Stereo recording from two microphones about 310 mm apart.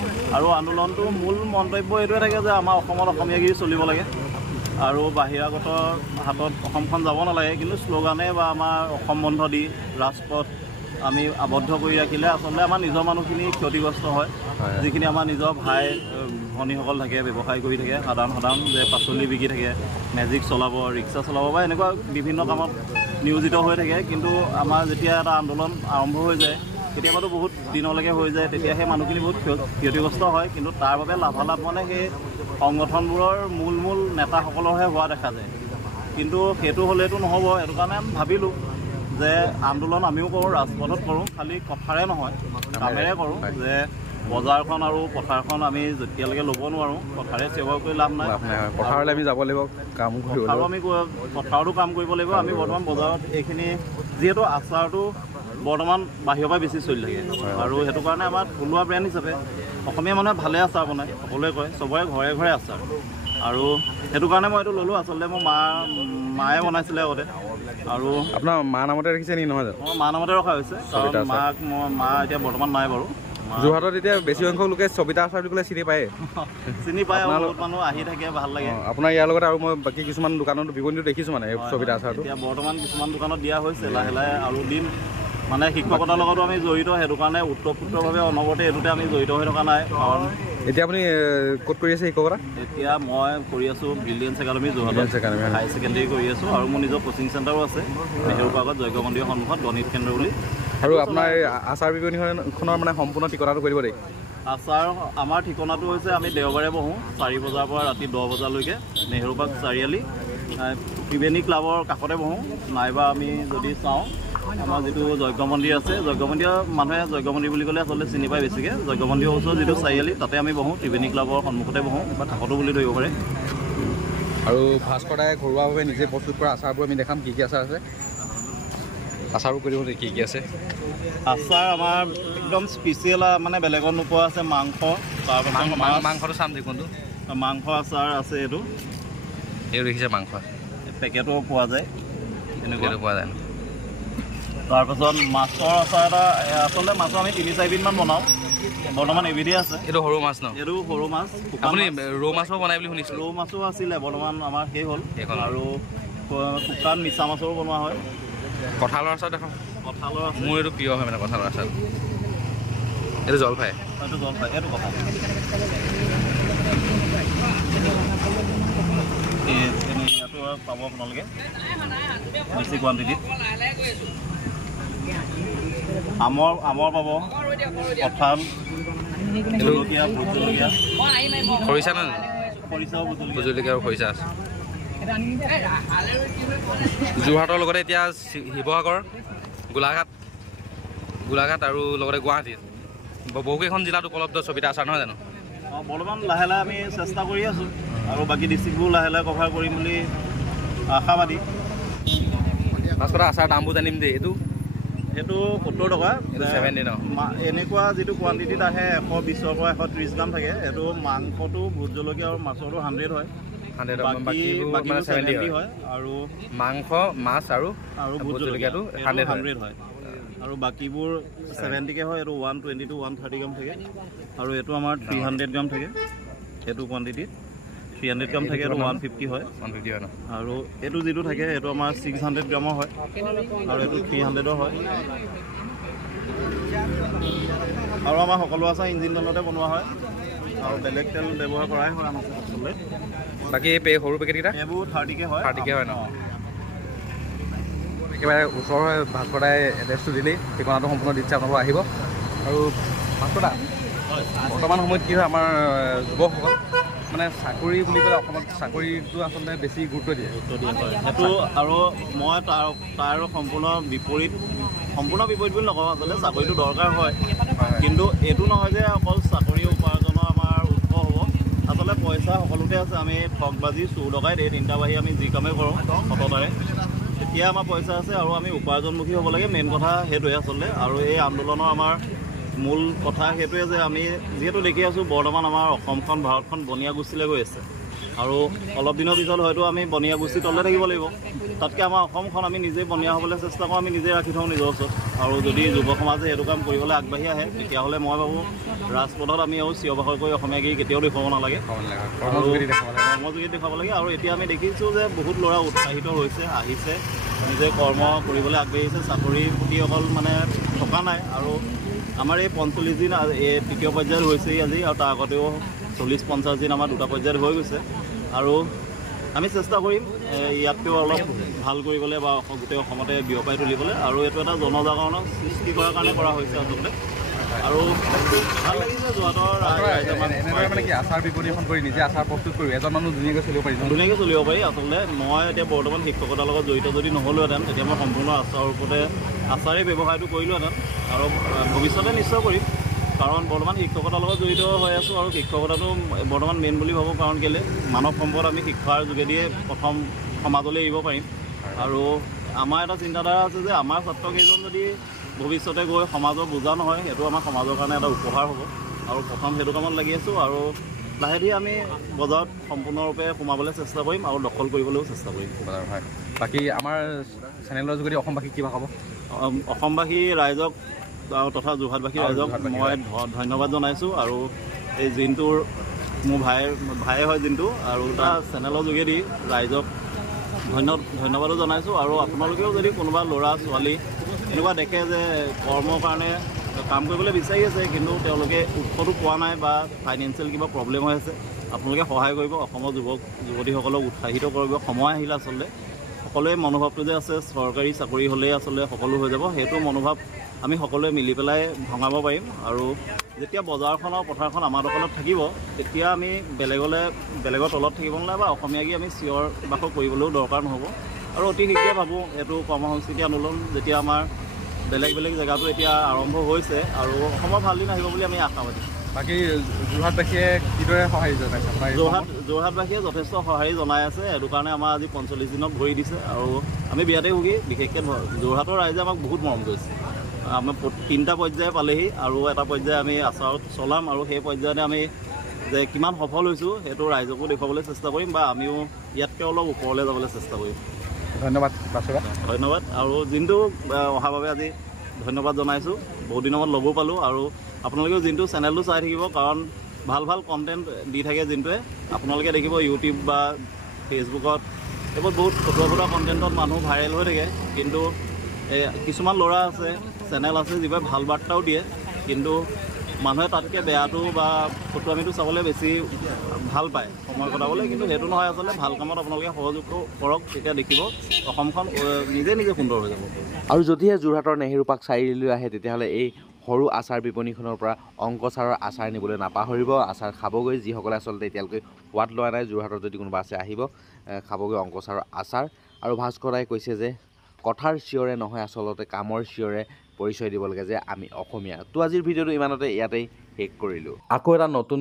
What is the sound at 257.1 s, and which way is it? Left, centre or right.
Speech, centre.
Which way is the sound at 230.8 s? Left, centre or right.
Centre.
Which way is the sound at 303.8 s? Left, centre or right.
Centre.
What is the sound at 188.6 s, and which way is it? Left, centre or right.
A man's voice, centre.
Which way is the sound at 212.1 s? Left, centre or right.
Centre.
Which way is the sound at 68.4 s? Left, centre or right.
Centre.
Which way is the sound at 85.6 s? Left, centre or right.
Centre.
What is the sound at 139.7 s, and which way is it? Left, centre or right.
Speech, centre.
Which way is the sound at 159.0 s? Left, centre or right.
Centre.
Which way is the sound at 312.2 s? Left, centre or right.
Centre.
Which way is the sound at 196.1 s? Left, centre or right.
Centre.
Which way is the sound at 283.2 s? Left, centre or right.
Centre.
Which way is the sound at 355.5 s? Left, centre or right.
Centre.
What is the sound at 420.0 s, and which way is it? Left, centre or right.
Speech, centre.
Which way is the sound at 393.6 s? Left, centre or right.
Centre.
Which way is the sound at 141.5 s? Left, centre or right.
Centre.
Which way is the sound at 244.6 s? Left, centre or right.
Centre.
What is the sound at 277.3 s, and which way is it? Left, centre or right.
Speech, centre.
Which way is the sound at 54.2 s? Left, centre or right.
Centre.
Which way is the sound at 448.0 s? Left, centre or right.
Centre.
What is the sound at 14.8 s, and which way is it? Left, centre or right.
Speech, centre.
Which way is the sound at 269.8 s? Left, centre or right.
Centre.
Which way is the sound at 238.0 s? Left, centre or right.
Centre.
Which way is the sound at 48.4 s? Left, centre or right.
Centre.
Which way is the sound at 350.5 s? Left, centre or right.
Centre.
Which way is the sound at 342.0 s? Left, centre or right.
Centre.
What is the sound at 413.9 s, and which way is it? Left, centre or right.
Speech, centre.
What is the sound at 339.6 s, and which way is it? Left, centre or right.
Speech, centre.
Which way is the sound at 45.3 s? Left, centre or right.
Centre.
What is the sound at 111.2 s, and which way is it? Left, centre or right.
Speech, centre.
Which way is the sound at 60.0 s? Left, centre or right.
Centre.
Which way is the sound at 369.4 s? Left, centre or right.
Centre.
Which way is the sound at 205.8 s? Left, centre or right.
Centre.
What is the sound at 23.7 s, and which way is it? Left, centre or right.
Speech, centre.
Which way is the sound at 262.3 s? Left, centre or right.
Centre.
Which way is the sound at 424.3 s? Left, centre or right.
Centre.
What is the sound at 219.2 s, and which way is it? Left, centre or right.
Speech, centre.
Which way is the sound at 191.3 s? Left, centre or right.
Centre.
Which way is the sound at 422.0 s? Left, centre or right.
Centre.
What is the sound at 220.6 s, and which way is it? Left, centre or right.
Speech, centre.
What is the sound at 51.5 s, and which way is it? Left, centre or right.
Speech, centre.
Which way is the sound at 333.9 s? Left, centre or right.
Centre.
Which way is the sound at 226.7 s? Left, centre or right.
Centre.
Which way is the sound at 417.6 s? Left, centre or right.
Centre.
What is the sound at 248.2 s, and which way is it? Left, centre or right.
Speech, centre.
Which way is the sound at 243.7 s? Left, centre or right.
Centre.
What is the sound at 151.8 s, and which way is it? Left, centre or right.
Speech, centre.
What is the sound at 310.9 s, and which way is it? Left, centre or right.
Speech, centre.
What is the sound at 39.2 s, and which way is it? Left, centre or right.
Speech, centre.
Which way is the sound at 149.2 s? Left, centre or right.
Centre.